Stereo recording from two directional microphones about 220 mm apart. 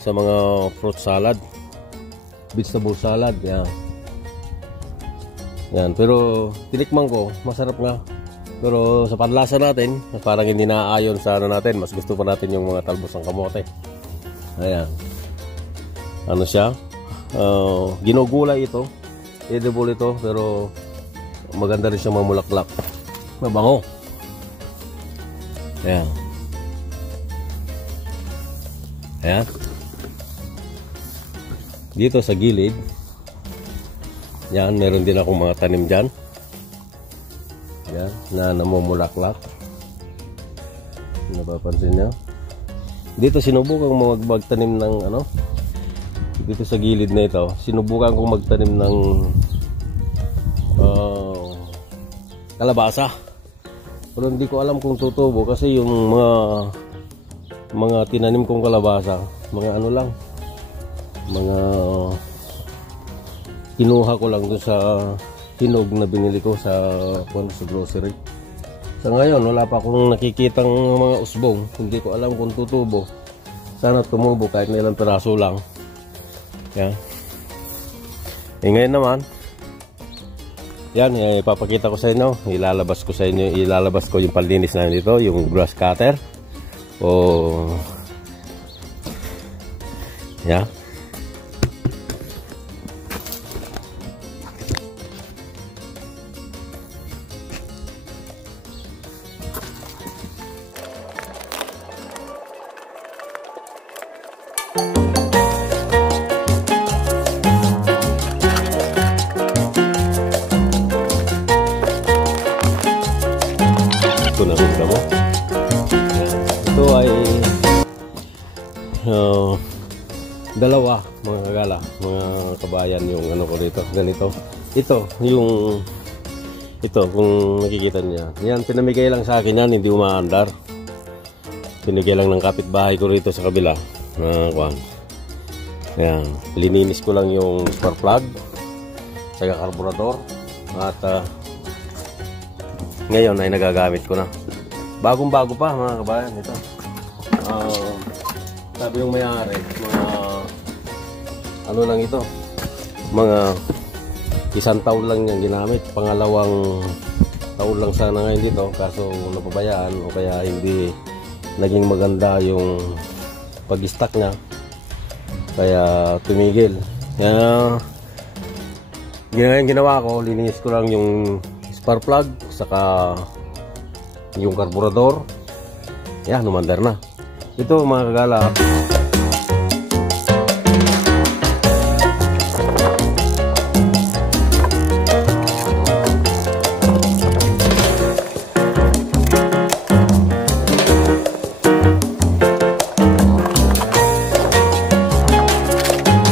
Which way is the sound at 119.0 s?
30° left (ahead or behind).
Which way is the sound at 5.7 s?
40° left (ahead or behind).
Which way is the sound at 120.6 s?
40° left (ahead or behind).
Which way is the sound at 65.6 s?
40° left (ahead or behind).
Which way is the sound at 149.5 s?
Centre (ahead or behind).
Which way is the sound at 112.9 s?
Centre (ahead or behind).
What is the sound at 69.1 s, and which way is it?
Speech, 35° left (ahead or behind).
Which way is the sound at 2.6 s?
40° left (ahead or behind).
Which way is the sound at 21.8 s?
20° left (ahead or behind).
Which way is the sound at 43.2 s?
40° left (ahead or behind).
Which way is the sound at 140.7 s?
15° left (ahead or behind).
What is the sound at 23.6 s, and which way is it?
Speech, 30° left (ahead or behind).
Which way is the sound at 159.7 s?
25° left (ahead or behind).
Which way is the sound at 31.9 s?
50° left (ahead or behind).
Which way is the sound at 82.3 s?
Centre (ahead or behind).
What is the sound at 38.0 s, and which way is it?
Speech, 40° left (ahead or behind).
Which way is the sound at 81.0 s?
30° left (ahead or behind).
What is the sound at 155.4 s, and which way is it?
Speech, 35° left (ahead or behind).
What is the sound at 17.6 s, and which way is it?
Speech, centre (ahead or behind).